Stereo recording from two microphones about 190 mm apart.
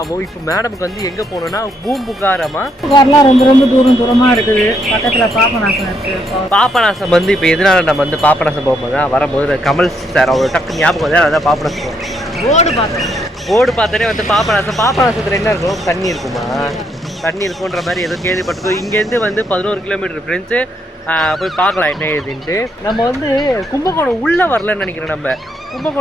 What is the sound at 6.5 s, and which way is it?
A man's voice, 5° left (ahead or behind).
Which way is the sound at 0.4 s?
15° left (ahead or behind).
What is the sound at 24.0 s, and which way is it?
Speech, 5° left (ahead or behind).